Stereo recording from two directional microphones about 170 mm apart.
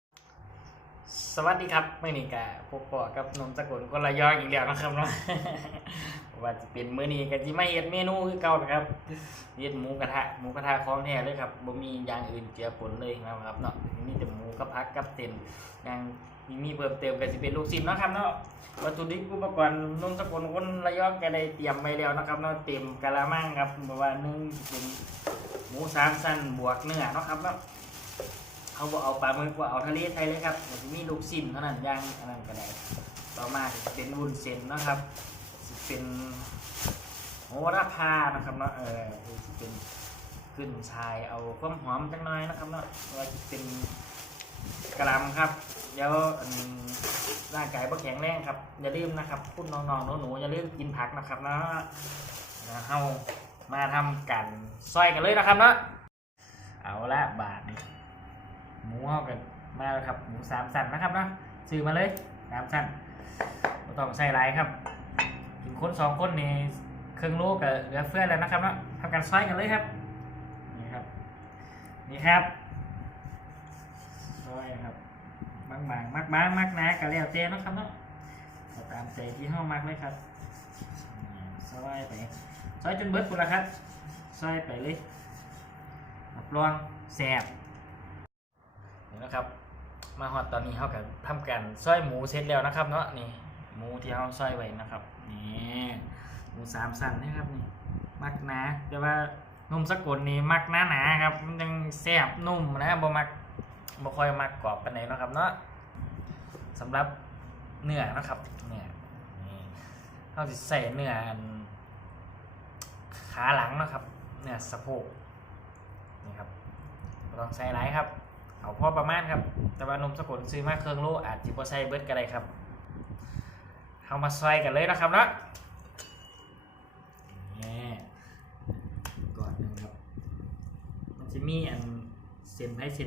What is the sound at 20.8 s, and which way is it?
A man's voice, 10° left (ahead or behind).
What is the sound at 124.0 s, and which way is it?
A man's voice, centre (ahead or behind).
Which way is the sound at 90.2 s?
5° left (ahead or behind).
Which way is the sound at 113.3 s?
Centre (ahead or behind).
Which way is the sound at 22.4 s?
15° left (ahead or behind).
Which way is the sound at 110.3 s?
Centre (ahead or behind).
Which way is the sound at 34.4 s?
10° left (ahead or behind).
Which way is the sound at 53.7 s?
Centre (ahead or behind).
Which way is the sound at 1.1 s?
5° left (ahead or behind).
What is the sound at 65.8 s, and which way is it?
Speech, 10° left (ahead or behind).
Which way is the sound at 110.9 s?
Centre (ahead or behind).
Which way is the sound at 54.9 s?
10° left (ahead or behind).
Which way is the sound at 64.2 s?
10° left (ahead or behind).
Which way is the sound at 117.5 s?
Centre (ahead or behind).